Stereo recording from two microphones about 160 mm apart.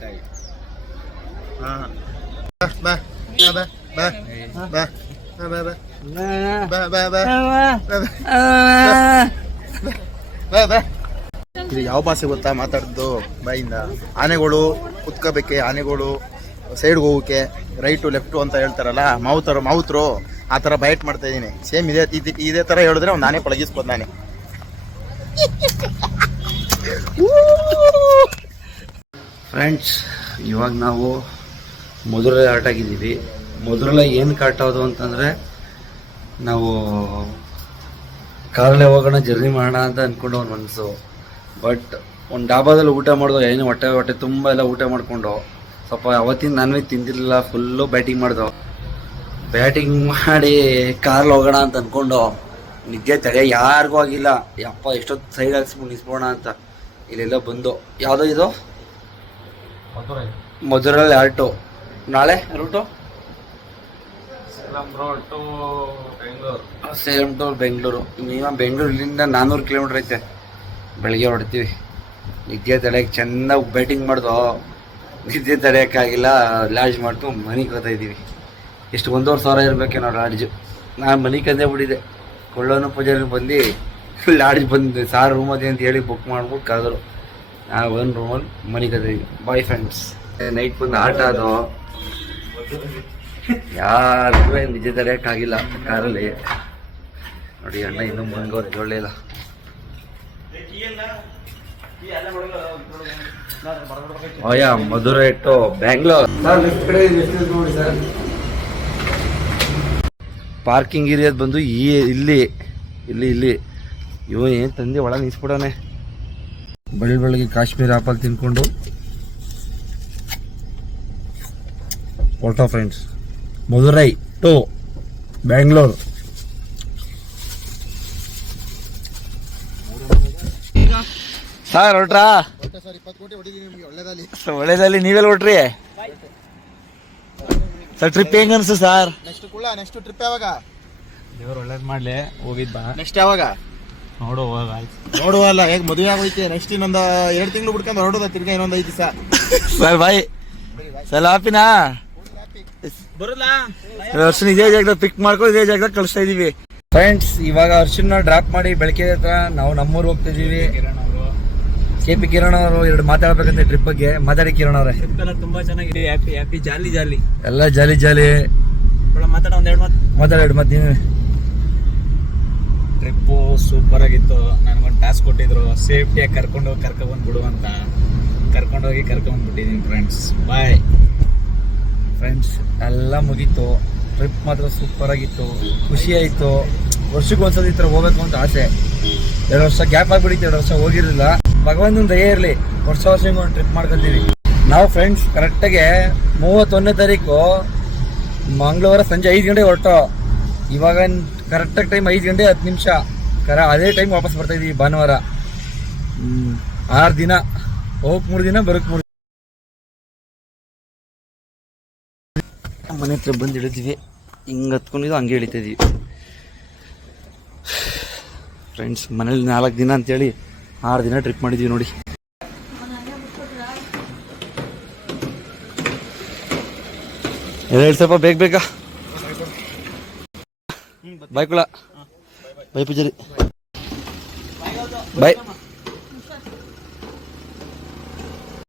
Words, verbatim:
Ah. Ba. Ba. Ba. Ba. Ba ba ba. Ba ba ba. Ba ba. ಇದು ಯಾವ ಭಾಷೆ ಗೊತ್ತಾ ಮಾತಾಡೋದು ಬಾಯಿಂದ? ಆನೆಗಳು ಕುತ್ಕೋಬೇಕೆ, ಆನೆಗಳು ಸೈಡ್ಗೆ ಹೋಗೋಕೆ, ರೈಟು ಲೆಫ್ಟು ಅಂತ ಹೇಳ್ತಾರಲ್ಲ ಮಾವುತರು ಮಾವುತರು, ಆ ಥರ ಬೈಟ್ ಮಾಡ್ತಾ ಇದ್ದೀನಿ. ಸೇಮ್ ಇದೇ ಇದೇ ಥರ ಹೇಳಿದ್ರೆ ಒಂದು ಆನೆ ಪಳಗಿಸ್ಬೋದು ನಾನೇ. ಫ್ರೆಂಡ್ಸ್, ಇವಾಗ ನಾವು ಮಧುರೈ ಆಟಾಗಿದ್ದೀವಿ. ಮಧುರೈ ಏನು ಕಾಟೋದು ಅಂತಂದರೆ, ನಾವು ಕಾರಲ್ಲೇ ಹೋಗೋಣ, ಜರ್ನಿ ಮಾಡೋಣ ಅಂತ ಅಂದ್ಕೊಂಡು ಒಂದು ಮನಸ್ಸು. ಬಟ್ ಒಂದು ಡಾಬಾದಲ್ಲಿ ಊಟ ಮಾಡೋದು, ಏನು ಹೊಟ್ಟೆ ಹೊಟ್ಟೆ ತುಂಬ ಎಲ್ಲ ಊಟ ಮಾಡಿಕೊಂಡು ಸ್ವಲ್ಪ ಅವತ್ತಿನ non veg ತಿಂದಿರಲಿಲ್ಲ, full batting ಮಾಡ್ದು. Batting ಮಾಡಿ ಕಾರಲ್ಲಿ ಹೋಗೋಣ ಅಂತ ಅಂದ್ಕೊಂಡು ನಿದ್ದೆ ತಡೆ ಯಾರಿಗೂ ಆಗಿಲ್ಲ. ಯಪ್ಪ ಎಷ್ಟೊತ್ತು ಸೈಡ್ ಹಾಕ್ಸ್ಕೊಂಡು ನಿಸ್ಬೋಣ ಅಂತ ಇಲ್ಲೆಲ್ಲ ಬಂದು, ಯಾವುದೋ ಇದು ಮಧುರೈ ಮಧುರೈ ಆಟೋ. ನಾಳೆ route Salem road to Bengaluru. Salem to Bengaluru. Minimum Bengaluru ಇಲ್ಲಿಂದ ನಾನ್ನೂರು ಕಿಲೋಮೀಟ್ರ್ ಐತೆ. ಬೆಳಗ್ಗೆ ಹೊಡ್ತೀವಿ. ನಿದ್ದೆ ತಡೆಯೋಕ್ಕೆ ಚೆನ್ನಾಗಿ ಬ್ಯಾಟಿಂಗ್ ಮಾಡ್ದು, ನಿದ್ದೆ ತಡೆಯೋಕ್ಕಾಗಿಲ್ಲ, ಲಾಡ್ಜ್ ಮಾಡ್ತು ಮನೆಗೆ ಹೋಗ್ತಾ ಇದ್ದೀವಿ. ಎಷ್ಟು ಒಂದೂವರೆ ಸಾವಿರ ಇರಬೇಕೇನೋ ಲಾಡ್ಜು. ನಾನು ಮನೆಗೆ ಕಂದೇ ಬಿಟ್ಟಿದ್ದೆ. ಕೊಳ್ಳೋನು ಪೂಜಾರಿ ಬಂದು ಲಾಡ್ಜ್ ಬಂದು ಸಾರು ರೂಮದೆ ಅಂತ ಹೇಳಿ ಬುಕ್ ಮಾಡ್ಬಿಟ್ಟು ಕರೆದ್ರು. ನಾವು ಒಂದು ರೂಮಲ್ಲಿ ಮನೆಗೆ ಕದ್ದೀವಿ. Bye friends. ನೈಟ್ ಬಂದು ಆಟ ಅದು ಯಾರಿಗೂ ನಿದ್ದೆ ತಡೆಯೋಕ್ಕಾಗಿಲ್ಲ ಕಾರಲ್ಲಿ. ನೋಡಿ ಅಣ್ಣ ಇನ್ನೂ ಮುಂಗೋರು ಜೊಳ್ಳೆ ಇಲ್ಲ. ಓಯಾ ಮಧುರೈ ಟು ಬ್ಯಾಂಗ್ಳೂರ್. ನೋಡಿ ಸರ್, ಪಾರ್ಕಿಂಗ್ ಏರಿಯಾದ ಬಂದು ಈ ಇಲ್ಲಿ ಇಲ್ಲಿ ಇಲ್ಲಿ ಇವ ಏನು ತಂದೆ ಒಳ ನಿಲ್ಸ್ಬಿಡೋನೆ. ಬೆಳ ಬೆಳಗ್ಗೆ ಕಾಶ್ಮೀರ ಆಪಲ್ ತಿನ್ಕೊಂಡು photo. Friends, Madurai to Bangalore. Sir ಹೊಟ್ರಾ? ಒಳ್ಳೇದಲ್ಲಿ ನೀವೆಲ್ಲ ಹೊಟ್ರಿ ಸರ್? ಟ್ರಿಪ್ ಹೆಂಗ ಅನ್ಸು ಸರ್? ನೆಕ್ಸ್ಟ್ ಕುಳ್ಳ ನೆಕ್ಸ್ಟ್ ಟ್ರಿಪ್ ಯಾವಾಗ? ದೇವ್ರು ಒಳ್ಳೇದ್ ಮಾಡ್ಲಿ. ಹೋಗಿದ್ದ ನೆಕ್ಸ್ಟ್ ಯಾವಾಗ ನೋಡು? ನೋಡುವಲ್ಲ, ಹೇಗೆ ಮದುವೆ ಆಗೋಯ್ತೆ. ನೆಕ್ಸ್ಟ್ ಇನ್ನೊಂದು ಎರಡು ತಿಂಗಳು ಬಿಡ್ಕೊಂಡು ಹೊರಡೋದ ತಿರ್ಗಾ ಇನ್ನೊಂದು ಐದು ದಿವಸ. Sir bye sir ಹ್ಯಾಪಿನಾ? ವರ್ಷನ್ ಇದೇ ಜಾಗದಾಗ ಪಿಕ್ ಮಾಡ್ಕೊಂಡು ಇದೇ ಜಾಗದಾಗ ಕಳಿಸ್ತಾ ಇದೀವಿ. ಫ್ರೆಂಡ್ಸ್, ಇವಾಗ ಹರ್ಷನ್ನ ಡ್ರಾಪ್ ಮಾಡಿ ಬೆಳಗ್ಗೆ ಹತ್ರ ನಾವು ನಮ್ಮೂರು ಹೋಗ್ತಾ ಇದೀವಿ. ಕೆ ಪಿ ಕಿರಣ್ ಅವರು ಎರಡು ಮಾತಾಡ್ಬೇಕಂತ ಟ್ರಿಪ್ ಬಗ್ಗೆ. ಮಾತಾಡಿ ಕಿರಣ್ ಅವ್ರೆ. ತುಂಬಾ ಚೆನ್ನಾಗಿದೆ. ಹ್ಯಾಪಿ ಹ್ಯಾಪಿ ಜಾಲಿ ಜಾಲಿ ಎಲ್ಲ ಜಾಲಿ ಜಾಲಿ. ಮಾತಾಡ ಒಂದ್ ಎರಡು ಮಾತು ಮಾತಾಡ ಎರಡು ಮಾತು ನೀವೇ. ಟ್ರಿಪ್ಪು ಸೂಪರ್ ಆಗಿತ್ತು. ನನಗೊಂದು ಟಾಸ್ಕ್ ಕೊಟ್ಟಿದ್ರು, ಸೇಫ್ಟಿಯಾಗಿ ಕರ್ಕೊಂಡೋಗಿ ಕರ್ಕೊಂಡ್ ಬಿಡು ಅಂತ. ಕರ್ಕೊಂಡೋಗಿ ಕರ್ಕೊಂಡ್ಬಿಟ್ಟಿದ್ದೀನಿ ಫ್ರೆಂಡ್ಸ್. Bye friends. ಎಲ್ಲ ಮುಗೀತು. ಟ್ರಿಪ್ ಮಾತ್ರ ಸೂಪರ್ ಆಗಿತ್ತು, ಖುಷಿ ಆಯಿತು. ವರ್ಷಕ್ಕೆ ಒಂದ್ಸಲ ಈ ಥರ ಹೋಗ್ಬೇಕು ಅಂತ ಆಸೆ. ಎರಡು ವರ್ಷ ಗ್ಯಾಪ್ ಆಗಿಬಿಟ್ಟಿತ್ತು, ಎರಡು ವರ್ಷ ಹೋಗಿರಲಿಲ್ಲ. ಭಗವಂತನ ದಯೆ ಇರಲಿ, ವರ್ಷ ವರ್ಷ ಒಂದು ಟ್ರಿಪ್ ಮಾಡ್ಕೊತೀವಿ ನಾವು ಫ್ರೆಂಡ್ಸ್. ಕರೆಕ್ಟಾಗೆ ಮೂವತ್ತೊಂದನೇ ತಾರೀಕು ಮಂಗಳವಾರ ಸಂಜೆ ಐದು ಗಂಟೆಗೆ ಹೊರಟು. ಇವಾಗ ಕರೆಕ್ಟಾಗಿ ಟೈಮ್ ಐದು ಗಂಟೆ ಹತ್ತು ನಿಮಿಷ ಕರ ಅದೇ ಟೈಮ್ ವಾಪಸ್ ಬರ್ತಾ ಇದೀವಿ. ಭಾನುವಾರ ಆರು ದಿನ ಹೋಗಕ್ಕೆ ಮೂರು ದಿನ ಬರೋಕ್ಕೆ ಮೂರು. ಮನೆ ಹತ್ರ ಬಂದು ಇಳಿದ್ವಿ. ಹಿಂಗೆ ಹತ್ಕೊಂಡಿದ್ದು ಹಂಗೆ ಇಳಿತಾ ಇದೀವಿ ಫ್ರೆಂಡ್ಸ್. ಮನೇಲಿ ನಾಲ್ಕು ದಿನ ಅಂತೇಳಿ ಆರು ದಿನ ಟ್ರಿಪ್ ಮಾಡಿದ್ವಿ ನೋಡಿ. ಎರಡು ಸ್ವಲ್ಪ ಬೇಗ ಬೇಗ ಬಾಯ್ ಕುಳ ಬಾಯ್ ಪೂಜಾರಿ ಬಾಯ್.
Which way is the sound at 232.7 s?
40° left (ahead or behind).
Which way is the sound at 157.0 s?
Centre (ahead or behind).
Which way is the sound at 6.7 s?
25° left (ahead or behind).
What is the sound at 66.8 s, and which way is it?
Speech, 20° left (ahead or behind).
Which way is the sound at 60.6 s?
20° left (ahead or behind).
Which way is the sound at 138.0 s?
20° left (ahead or behind).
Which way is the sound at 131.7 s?
10° left (ahead or behind).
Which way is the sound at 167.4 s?
10° left (ahead or behind).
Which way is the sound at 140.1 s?
Centre (ahead or behind).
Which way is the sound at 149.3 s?
40° left (ahead or behind).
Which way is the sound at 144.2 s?
5° right (ahead or behind).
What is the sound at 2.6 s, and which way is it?
Vehicle, 25° left (ahead or behind).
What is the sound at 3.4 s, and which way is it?
A man's voice, centre (ahead or behind).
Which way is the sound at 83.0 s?
Centre (ahead or behind).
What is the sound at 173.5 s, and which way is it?
Speech, 20° right (ahead or behind).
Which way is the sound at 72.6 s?
10° left (ahead or behind).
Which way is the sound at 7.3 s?
Centre (ahead or behind).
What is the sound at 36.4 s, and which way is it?
Speech, centre (ahead or behind).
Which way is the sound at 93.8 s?
5° left (ahead or behind).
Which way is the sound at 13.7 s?
Centre (ahead or behind).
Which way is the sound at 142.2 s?
25° left (ahead or behind).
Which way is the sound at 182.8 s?
Centre (ahead or behind).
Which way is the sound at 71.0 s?
10° left (ahead or behind).